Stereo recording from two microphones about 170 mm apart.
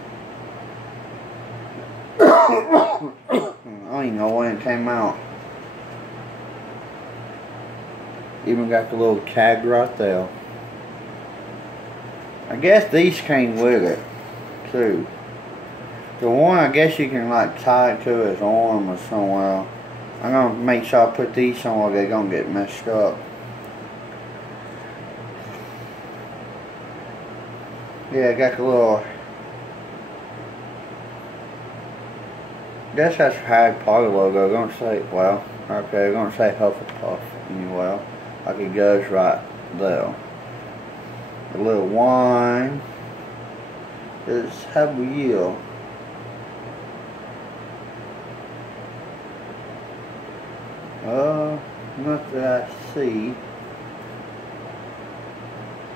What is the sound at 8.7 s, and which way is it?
Speech, 10° right (ahead or behind).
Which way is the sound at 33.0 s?
5° right (ahead or behind).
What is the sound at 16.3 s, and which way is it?
Speech, centre (ahead or behind).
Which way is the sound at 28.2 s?
5° right (ahead or behind).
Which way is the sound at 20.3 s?
Centre (ahead or behind).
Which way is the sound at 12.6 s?
Centre (ahead or behind).